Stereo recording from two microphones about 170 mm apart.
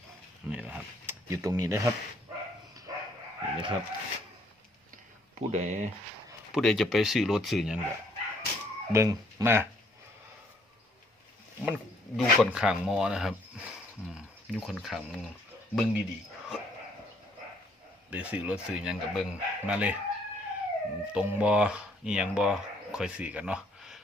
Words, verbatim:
นี่นะครับอยู่ตรงนี้นะครับนี่นะครับผู้ใดผู้ใดจะไปซื้อรถซื้อยังแบบเบิ้งมามันอยู่ค่อนข้างมอนะครับอยู่ค่อนข้างมอเบิ้งดีๆไปซื้อรถซื้อยังกับเบิ้งมาเลยตรงบอนี่ยังบอคอยซื้อกันเนาะ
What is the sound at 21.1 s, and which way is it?
Speech, 5° right (ahead or behind).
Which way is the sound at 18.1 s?
5° right (ahead or behind).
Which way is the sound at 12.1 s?
5° left (ahead or behind).